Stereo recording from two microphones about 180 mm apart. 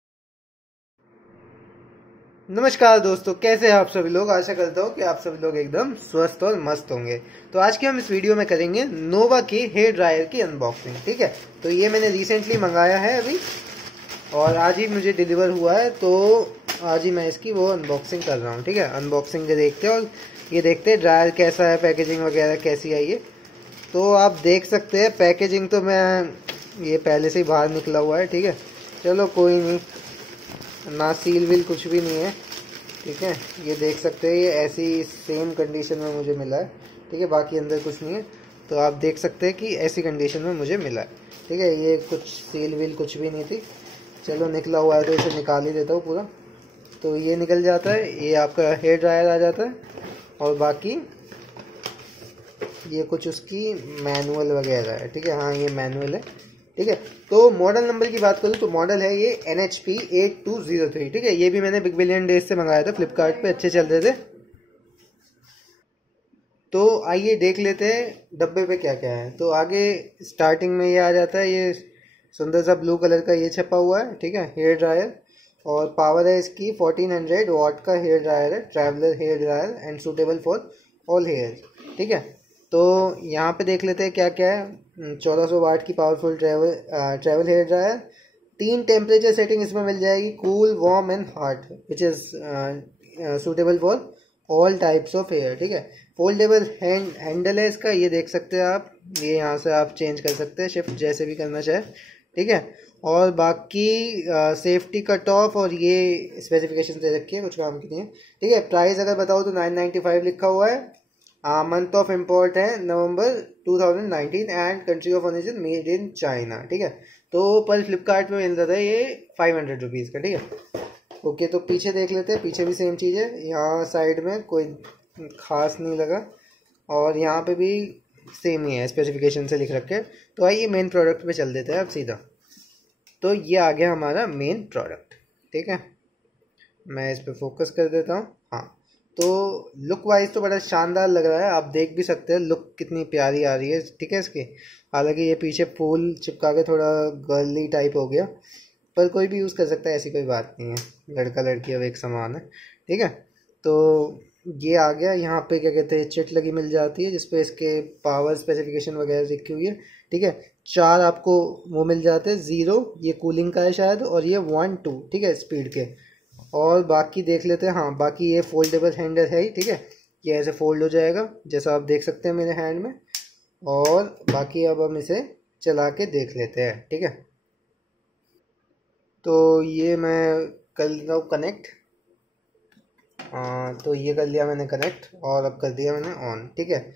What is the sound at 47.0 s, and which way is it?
Speech, 25° right (ahead or behind).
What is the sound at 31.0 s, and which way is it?
Speech, 5° right (ahead or behind).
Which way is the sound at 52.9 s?
20° right (ahead or behind).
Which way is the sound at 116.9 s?
15° right (ahead or behind).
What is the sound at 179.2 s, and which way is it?
Speech, 5° right (ahead or behind).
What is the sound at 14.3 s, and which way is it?
Speech, 10° right (ahead or behind).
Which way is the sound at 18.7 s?
10° right (ahead or behind).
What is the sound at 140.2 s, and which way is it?
Speech, 20° right (ahead or behind).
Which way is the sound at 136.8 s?
15° right (ahead or behind).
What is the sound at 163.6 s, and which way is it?
Speech, 35° right (ahead or behind).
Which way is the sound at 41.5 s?
20° right (ahead or behind).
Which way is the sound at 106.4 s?
25° right (ahead or behind).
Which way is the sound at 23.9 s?
5° left (ahead or behind).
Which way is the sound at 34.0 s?
5° right (ahead or behind).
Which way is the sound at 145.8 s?
15° right (ahead or behind).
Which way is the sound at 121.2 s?
30° right (ahead or behind).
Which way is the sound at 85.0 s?
30° right (ahead or behind).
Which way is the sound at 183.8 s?
10° right (ahead or behind).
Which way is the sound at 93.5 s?
20° right (ahead or behind).